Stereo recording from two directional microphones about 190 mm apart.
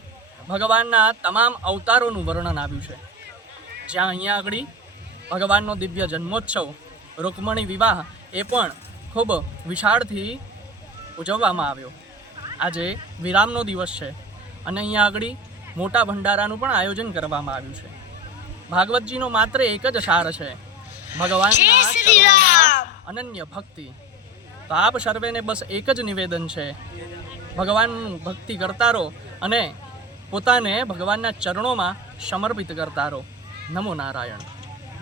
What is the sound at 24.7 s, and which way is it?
Speech, 5° right (ahead or behind).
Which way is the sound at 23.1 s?
5° right (ahead or behind).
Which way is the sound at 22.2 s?
40° left (ahead or behind).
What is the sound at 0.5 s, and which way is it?
A man's voice, 5° right (ahead or behind).